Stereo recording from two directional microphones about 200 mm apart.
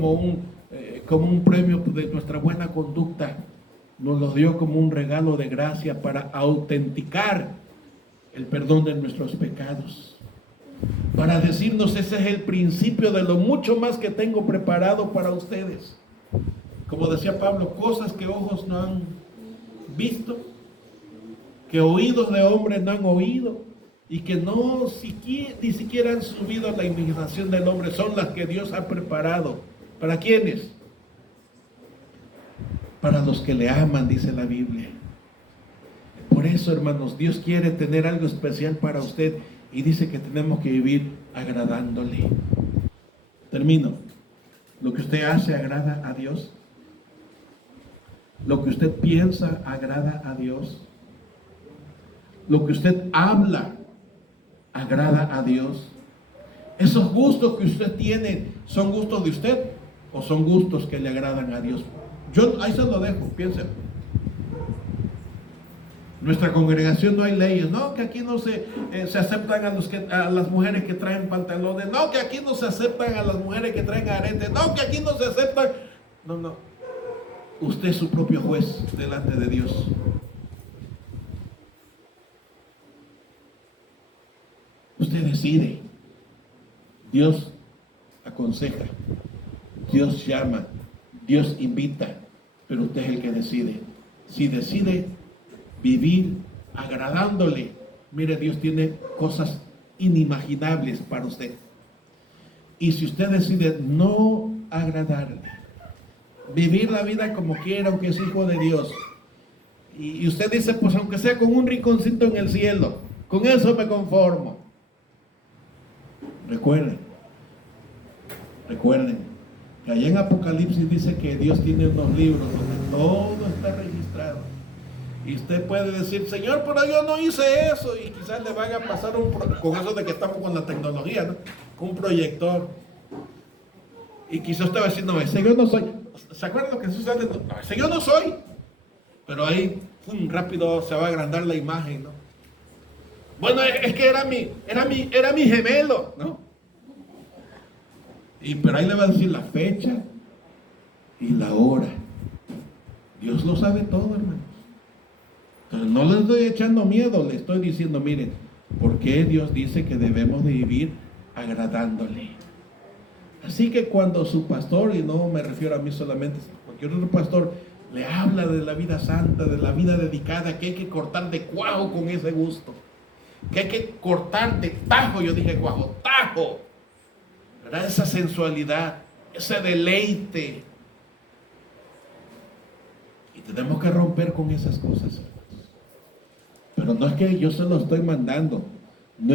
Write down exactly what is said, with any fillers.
como un, eh, como un premio de nuestra buena conducta, nos lo dio como un regalo de gracia para autenticar el perdón de nuestros pecados, para decirnos: ese es el principio de lo mucho más que tengo preparado para ustedes. Como decía Pablo, cosas que ojos no han visto, que oídos de hombre no han oído, y que no siquiera, ni siquiera han subido a la imaginación del hombre, son las que Dios ha preparado. ¿Para quiénes? Para los que le aman, dice la Biblia. Por eso, hermanos, Dios quiere tener algo especial para usted, y dice que tenemos que vivir agradándole. Termino. ¿Lo que usted hace agrada a Dios? ¿Lo que usted piensa agrada a Dios? ¿Lo que usted habla agrada a Dios? ¿Esos gustos que usted tiene son gustos de usted o son gustos que le agradan a Dios? Yo ahí se lo dejo, piensen. Nuestra congregación no hay leyes, no, que aquí no se, eh, se aceptan a, los que, a las mujeres que traen pantalones, no, que aquí no se aceptan a las mujeres que traen aretes, no, que aquí no se aceptan. No, no. Usted es su propio juez delante de Dios. Usted decide. Dios aconseja, Dios llama, Dios invita, pero usted es el que decide. Si decide vivir agradándole, mire, Dios tiene cosas inimaginables para usted. Y si usted decide no agradarle, vivir la vida como quiera, aunque es hijo de Dios, y usted dice, pues aunque sea con un rinconcito en el cielo, con eso me conformo. Recuerden, recuerden que allá en Apocalipsis dice que Dios tiene unos libros donde todo está registrado. Y usted puede decir, Señor, pero yo no hice eso. Y quizás le van a pasar un, con eso de que estamos con la tecnología, ¿no? Un proyector. Y quizás usted va a decir, no, ese yo no soy. ¿Se acuerdan lo que Jesús dice? No, ese yo no soy. Pero ahí, pum, rápido se va a agrandar la imagen, ¿no? Bueno, es que era mi, era mi, era mi gemelo, ¿no? Y pero ahí le va a decir la fecha y la hora. Dios lo sabe todo, hermanos. Entonces no le estoy echando miedo, le estoy diciendo, miren, ¿por qué Dios dice que debemos de vivir agradándole? Así que cuando su pastor, y no me refiero a mí solamente, cualquier otro pastor, le habla de la vida santa, de la vida dedicada, que hay que cortar de cuajo con ese gusto, que hay que cortar de tajo, yo dije cuajo, tajo, ¿verdad? Esa sensualidad, ese deleite. Y tenemos que romper con esas cosas. Pero no es que yo se lo estoy mandando,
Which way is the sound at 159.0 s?
5° left (ahead or behind).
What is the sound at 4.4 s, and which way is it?
A man's voice, 5° left (ahead or behind).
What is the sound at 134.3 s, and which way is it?
A man's voice, centre (ahead or behind).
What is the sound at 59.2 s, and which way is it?
A man's voice, 5° left (ahead or behind).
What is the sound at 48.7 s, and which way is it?
A man's voice, 5° left (ahead or behind).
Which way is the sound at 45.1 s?
5° left (ahead or behind).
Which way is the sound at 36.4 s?
5° left (ahead or behind).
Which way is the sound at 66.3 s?
5° left (ahead or behind).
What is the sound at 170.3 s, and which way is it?
Speech, 5° left (ahead or behind).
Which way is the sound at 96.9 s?
5° left (ahead or behind).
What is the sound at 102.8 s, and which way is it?
A man's voice, 5° left (ahead or behind).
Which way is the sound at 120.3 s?
65° left (ahead or behind).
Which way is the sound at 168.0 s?
5° left (ahead or behind).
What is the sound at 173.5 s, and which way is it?
Speech, 5° left (ahead or behind).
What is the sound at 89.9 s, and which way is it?
A man's voice, 5° left (ahead or behind).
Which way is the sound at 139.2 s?
5° left (ahead or behind).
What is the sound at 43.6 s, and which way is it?
A man's voice, 35° left (ahead or behind).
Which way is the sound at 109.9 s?
5° left (ahead or behind).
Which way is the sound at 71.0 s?
10° left (ahead or behind).